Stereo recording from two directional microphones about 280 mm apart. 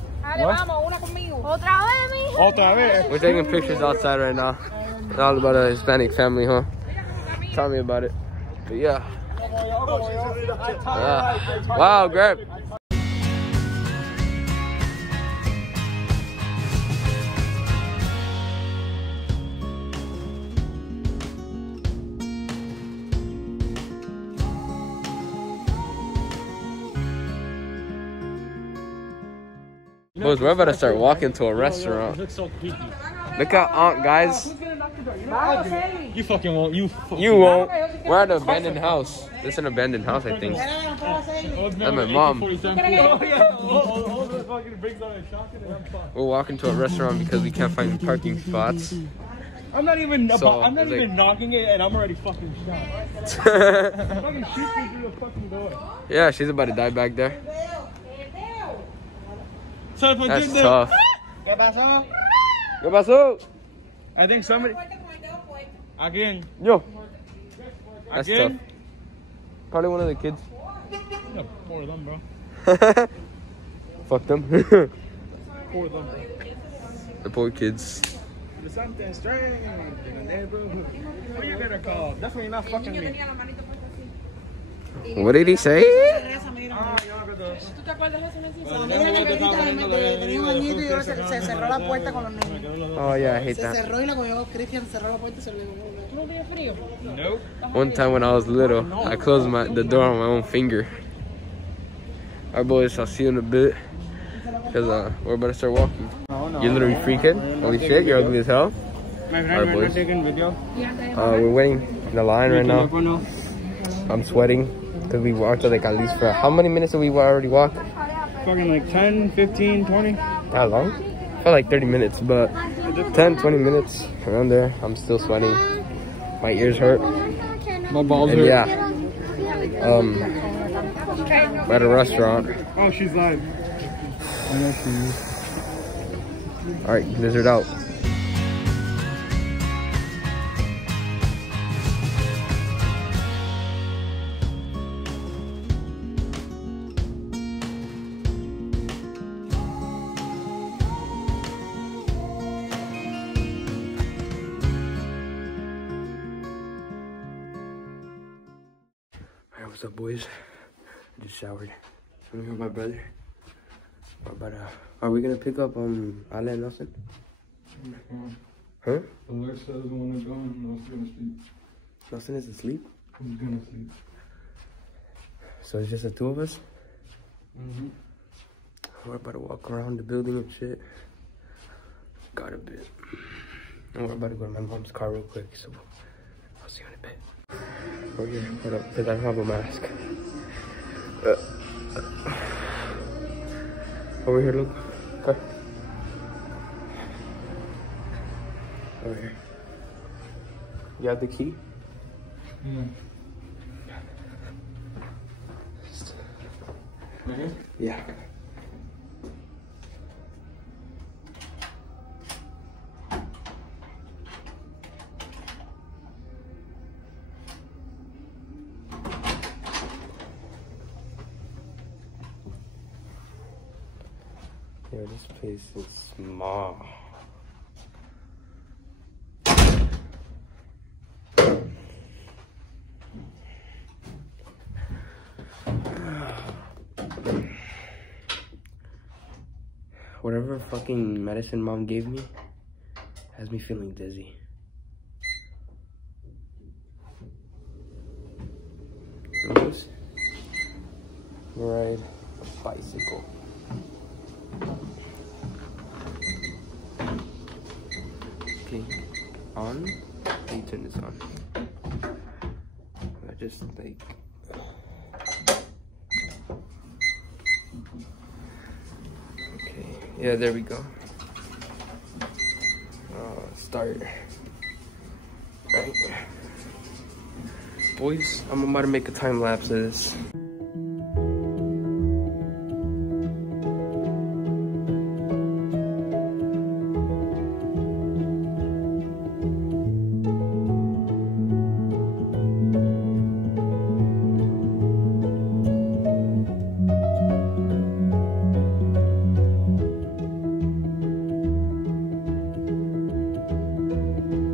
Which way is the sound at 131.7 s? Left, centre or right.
Centre.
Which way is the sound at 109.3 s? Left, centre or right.
Left.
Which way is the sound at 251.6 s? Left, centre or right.
Centre.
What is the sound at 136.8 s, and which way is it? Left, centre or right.
Speech, centre.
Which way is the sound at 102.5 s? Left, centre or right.
Centre.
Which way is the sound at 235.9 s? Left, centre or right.
Centre.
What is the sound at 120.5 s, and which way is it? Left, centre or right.
Speech, centre.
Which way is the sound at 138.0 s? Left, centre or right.
Centre.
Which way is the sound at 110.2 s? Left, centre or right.
Centre.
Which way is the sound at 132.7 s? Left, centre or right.
Left.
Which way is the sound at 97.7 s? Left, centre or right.
Centre.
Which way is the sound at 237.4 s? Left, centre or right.
Centre.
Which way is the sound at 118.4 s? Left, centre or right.
Left.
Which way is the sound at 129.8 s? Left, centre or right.
Centre.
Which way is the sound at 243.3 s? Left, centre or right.
Centre.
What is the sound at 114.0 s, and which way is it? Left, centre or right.
Speech, centre.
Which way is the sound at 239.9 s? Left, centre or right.
Centre.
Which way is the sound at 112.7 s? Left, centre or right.
Left.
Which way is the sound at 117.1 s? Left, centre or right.
Centre.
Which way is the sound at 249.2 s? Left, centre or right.
Centre.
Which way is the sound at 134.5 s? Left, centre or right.
Centre.